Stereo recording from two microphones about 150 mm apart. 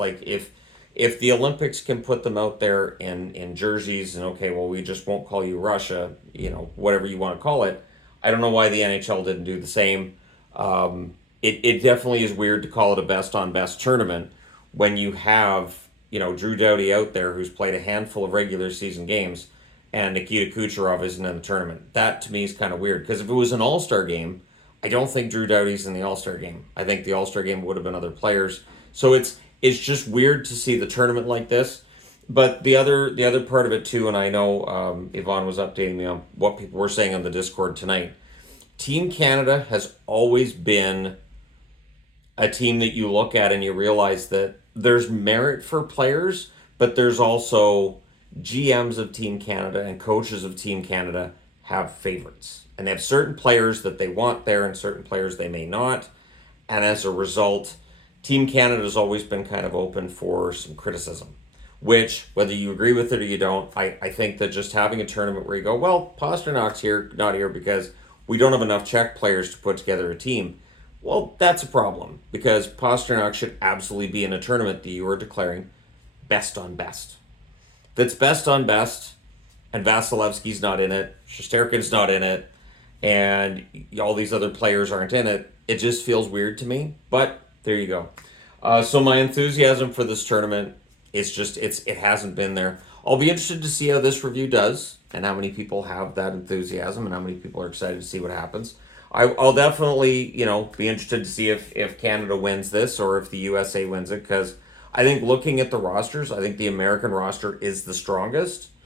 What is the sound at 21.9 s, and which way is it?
Speech, 40° right (ahead or behind).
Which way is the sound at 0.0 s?
35° right (ahead or behind).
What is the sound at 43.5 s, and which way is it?
Speech, 30° right (ahead or behind).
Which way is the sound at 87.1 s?
30° right (ahead or behind).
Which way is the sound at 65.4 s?
30° right (ahead or behind).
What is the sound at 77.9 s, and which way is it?
Speech, 30° right (ahead or behind).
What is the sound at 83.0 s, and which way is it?
Speech, 30° right (ahead or behind).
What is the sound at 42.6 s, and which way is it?
Speech, 35° right (ahead or behind).